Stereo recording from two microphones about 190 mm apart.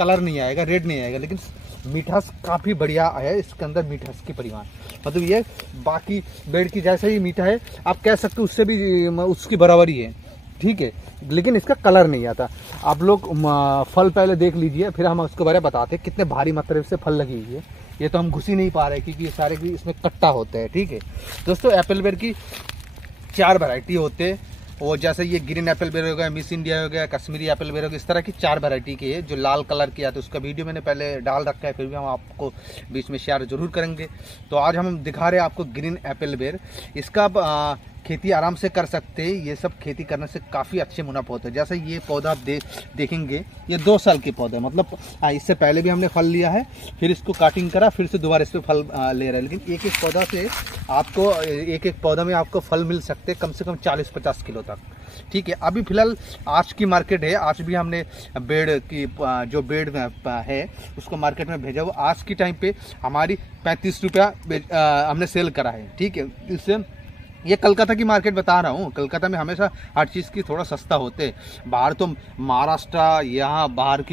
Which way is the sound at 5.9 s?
20° right (ahead or behind).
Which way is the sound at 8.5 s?
15° left (ahead or behind).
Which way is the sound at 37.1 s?
5° right (ahead or behind).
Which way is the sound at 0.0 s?
35° left (ahead or behind).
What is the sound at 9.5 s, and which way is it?
Speech, 30° left (ahead or behind).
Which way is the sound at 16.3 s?
20° left (ahead or behind).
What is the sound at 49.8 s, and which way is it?
Speech, 10° left (ahead or behind).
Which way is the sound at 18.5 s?
15° right (ahead or behind).